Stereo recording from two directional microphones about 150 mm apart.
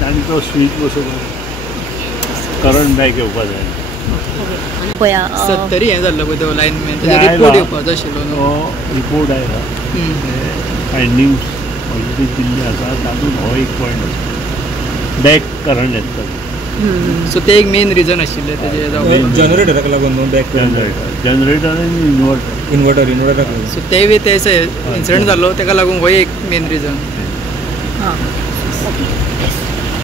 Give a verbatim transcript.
आणि तो स्वीट बसवतो करण बॅग येवपा जाय पळया सत्तरी हे जाल्लो पळय तो लायनमॅन रिपोर्ट येवपाचो आशिल्लो न्हू रिपोर्ट आयला फायंडिंग्स ऑलरेडी दिल्ली आसा तातूंत हो एक पॉयंट आसा बॅक करंट येता सो ते एक मेन रिजन आशिल्लें तेजे जनरेटराक लागून न्हू बॅक जनरेटर जनरेटर आनी इनवर्टर इनवर्टर इनवर्टराक लागून सो ते वे ते इन्सिडंट जाल्लो तेका लागून हो एक मेन रिजन हां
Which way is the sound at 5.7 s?
50° left (ahead or behind).